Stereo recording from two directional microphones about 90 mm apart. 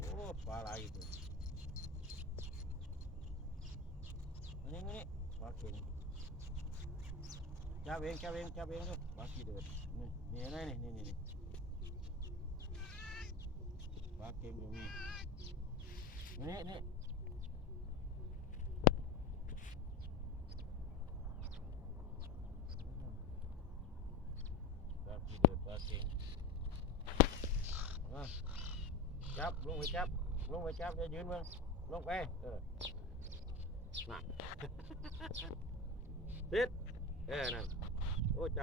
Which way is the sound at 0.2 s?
5° left (ahead or behind).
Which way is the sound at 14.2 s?
20° right (ahead or behind).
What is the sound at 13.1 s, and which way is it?
Cat, centre (ahead or behind).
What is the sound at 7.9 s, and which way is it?
Speech, centre (ahead or behind).